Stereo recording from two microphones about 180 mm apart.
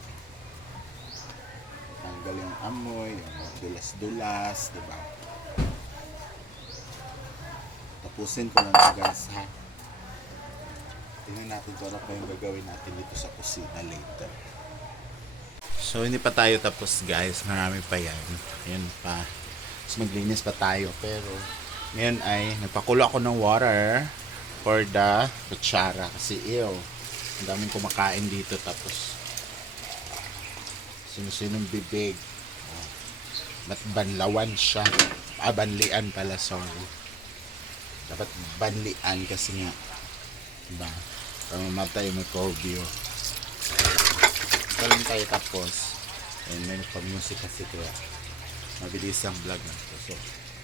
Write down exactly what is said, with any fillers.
Tanggal yung amoy, yung dulas-dulas, diba? Tapusin ko na na guys, ha? Tingnan natin kung ano pa yung gagawin natin dito sa kusina later. So, hindi pa tayo tapos guys. Marami pa yan. Ayan pa. So, maglinis pa tayo. Pero, ngayon ay nagpakulo ako ng water for the kutsara. Kasi, ew, ang daming kumakain dito. Tapos, sino-sinong bibig. Oh, ba't banlawan siya? Ah, banlian pala, sorry. Dapat banlian kasi nga, diba? Para mamatay yung microbio. Ito lang tayo tapos. And may nagpa-music kasi kaya mabilis ang vlog na ito. So,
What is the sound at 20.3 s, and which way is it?
Speech, centre (ahead or behind).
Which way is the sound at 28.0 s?
10° right (ahead or behind).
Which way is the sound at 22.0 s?
5° left (ahead or behind).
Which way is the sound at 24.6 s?
5° right (ahead or behind).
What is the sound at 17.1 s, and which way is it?
Speech, 5° right (ahead or behind).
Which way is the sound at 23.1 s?
20° right (ahead or behind).